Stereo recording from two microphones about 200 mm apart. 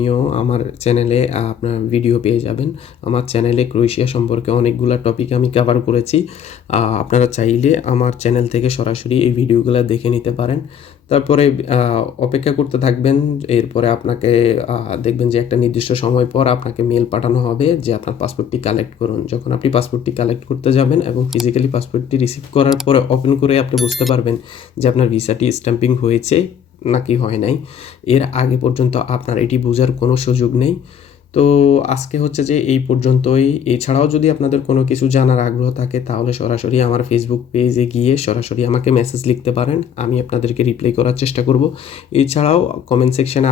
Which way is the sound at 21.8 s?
30° left (ahead or behind).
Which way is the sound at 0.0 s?
30° left (ahead or behind).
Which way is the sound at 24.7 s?
30° left (ahead or behind).